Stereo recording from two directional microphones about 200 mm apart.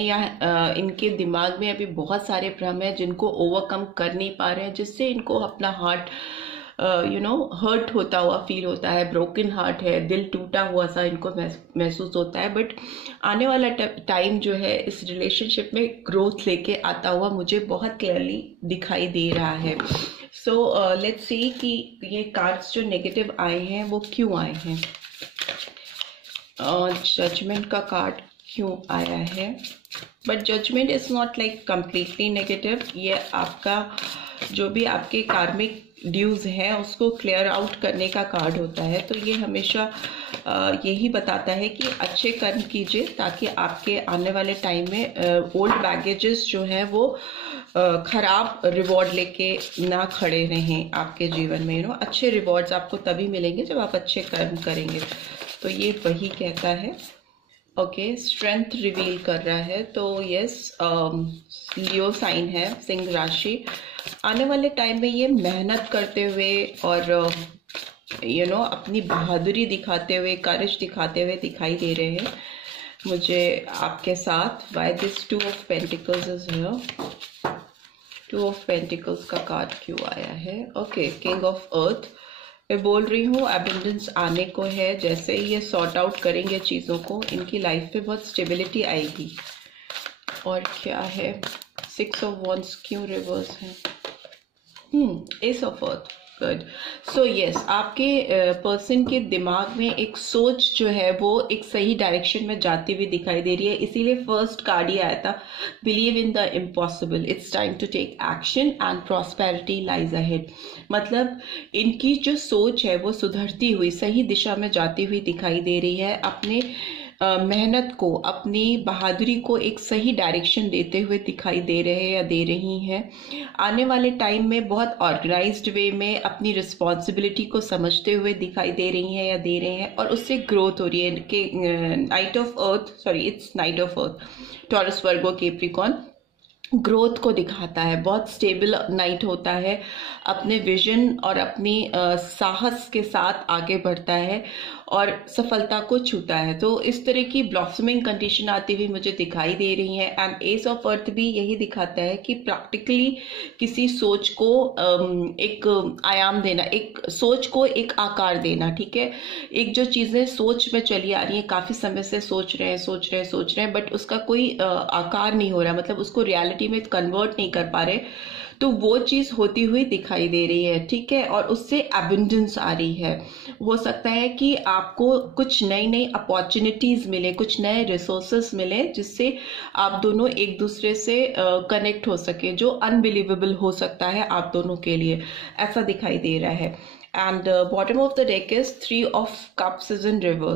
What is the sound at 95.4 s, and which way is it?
Speech, 25° right (ahead or behind).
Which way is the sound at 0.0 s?
30° right (ahead or behind).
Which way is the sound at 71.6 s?
30° right (ahead or behind).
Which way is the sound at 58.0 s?
25° right (ahead or behind).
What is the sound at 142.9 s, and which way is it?
Speech, 20° right (ahead or behind).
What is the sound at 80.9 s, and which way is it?
Speech, 25° right (ahead or behind).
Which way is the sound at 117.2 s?
25° right (ahead or behind).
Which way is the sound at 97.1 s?
25° right (ahead or behind).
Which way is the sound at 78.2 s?
25° right (ahead or behind).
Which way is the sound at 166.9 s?
20° right (ahead or behind).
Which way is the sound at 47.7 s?
30° right (ahead or behind).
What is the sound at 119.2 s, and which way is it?
Speech, 25° right (ahead or behind).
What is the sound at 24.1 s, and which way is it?
Speech, 25° right (ahead or behind).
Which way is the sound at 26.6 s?
25° right (ahead or behind).